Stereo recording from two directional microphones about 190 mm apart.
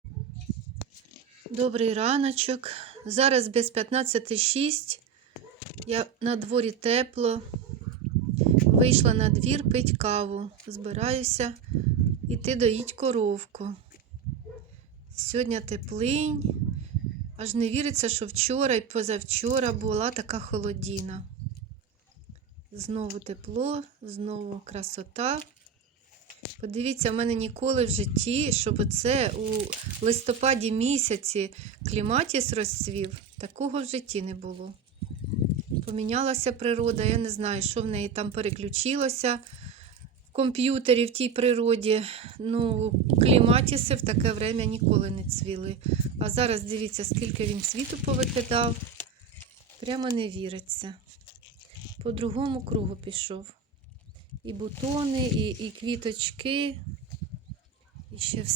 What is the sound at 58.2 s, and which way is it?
A woman's voice, 30° right (ahead or behind).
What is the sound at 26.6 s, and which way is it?
Speech, 35° right (ahead or behind).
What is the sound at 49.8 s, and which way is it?
A woman's voice, 25° right (ahead or behind).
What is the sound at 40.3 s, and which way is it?
Speech, 30° right (ahead or behind).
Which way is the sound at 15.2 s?
35° right (ahead or behind).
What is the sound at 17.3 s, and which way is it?
A woman's voice, 35° right (ahead or behind).